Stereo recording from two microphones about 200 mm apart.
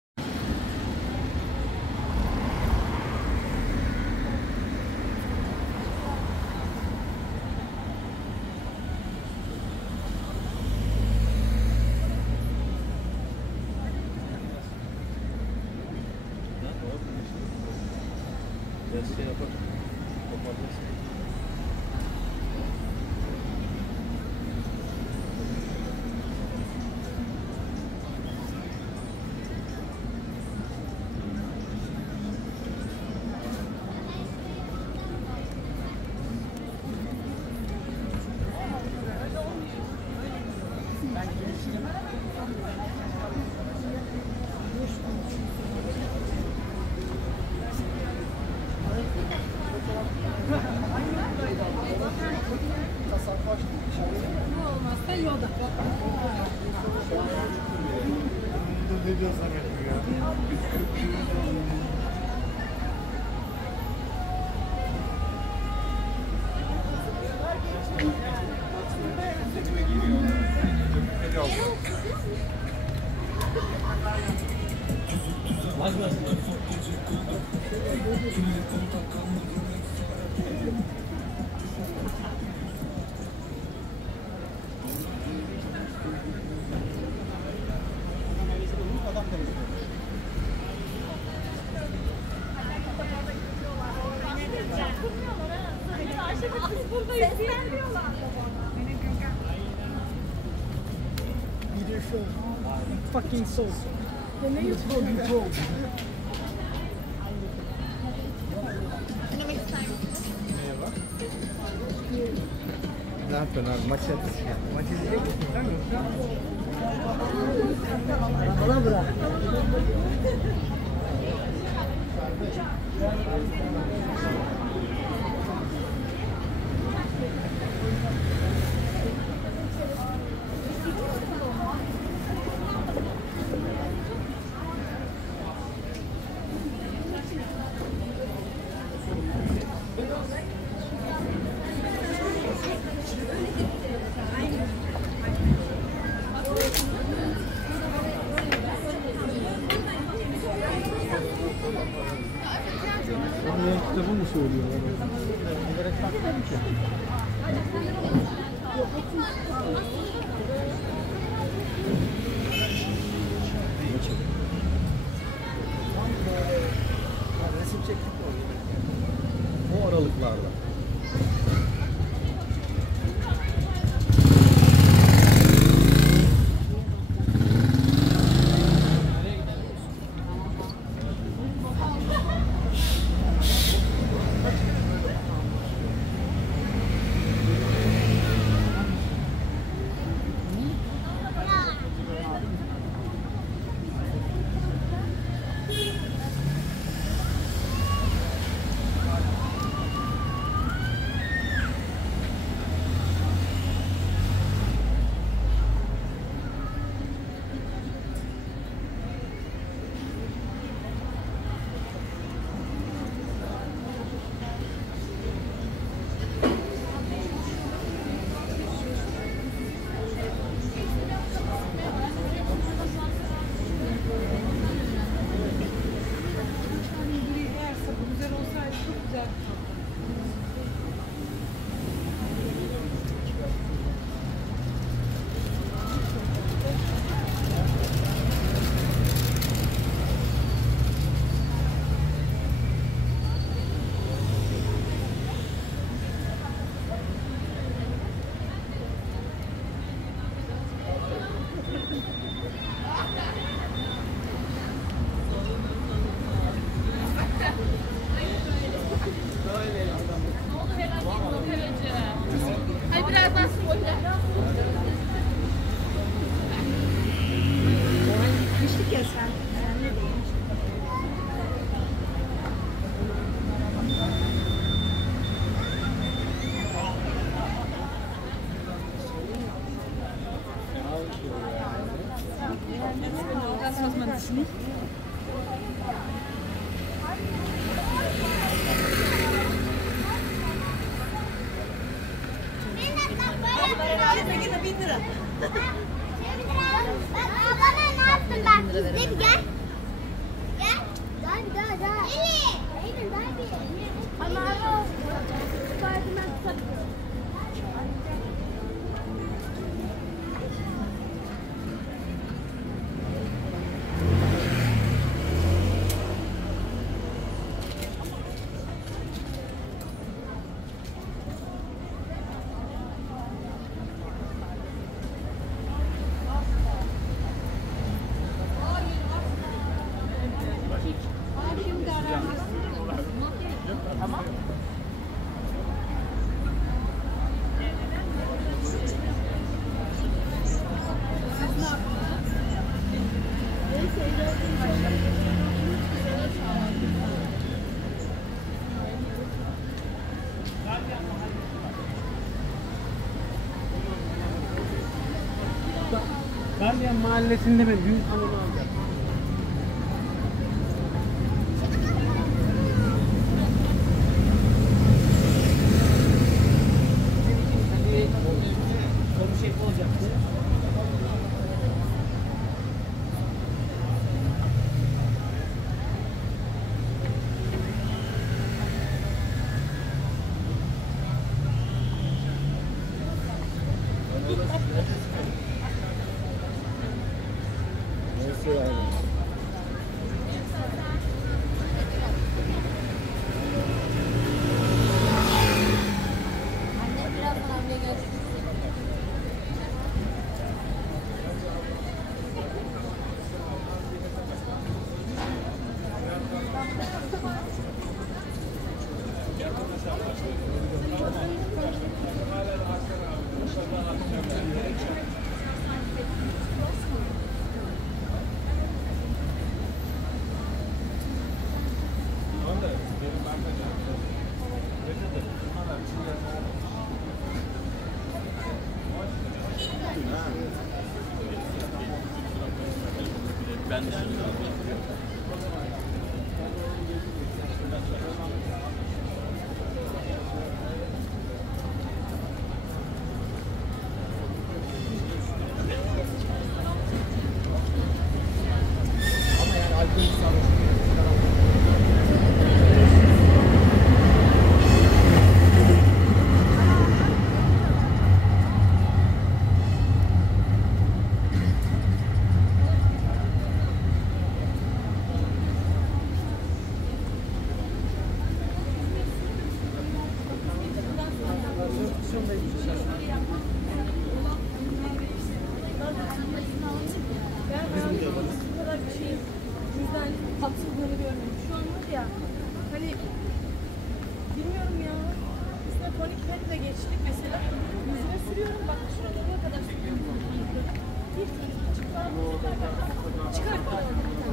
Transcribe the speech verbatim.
Şey yapar, toparlarsın. Bu olmazsa yoda. Ne diyorsan ya. Video show. Fucking soul. Ne yapıyorsun? Ne yapıyorsun abi? Maç yapıyorsun ya. Maç izleyecek misin? Bana bırak. Kitabı mı söylüyorlar? Resim çektik o aralıklarla. Hadi biraz daha spoiler. Gitmiştik ya sen. Sen ne diyeyim? Das, was man sich nicht. bin lira. Bana ne yaptın bak? Gel. Gel. Gel gel gel. Eli. Eli gel bir. Ama o. Spiderman takıyor. Tamam. Gardiyan Mahallesi'nde ben büyük hamuru alacağım. Ben de ama yani alkol tatsızlığını görmedim. Şu an var ya, hani bilmiyorum ya, üstüne tonik petle geçtik mesela, yüzüme sürüyorum, bak şuralara kadar sürüyorum. Hiç çıkar, çıkar.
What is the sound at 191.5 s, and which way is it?
Vehicle, 60° right (ahead or behind).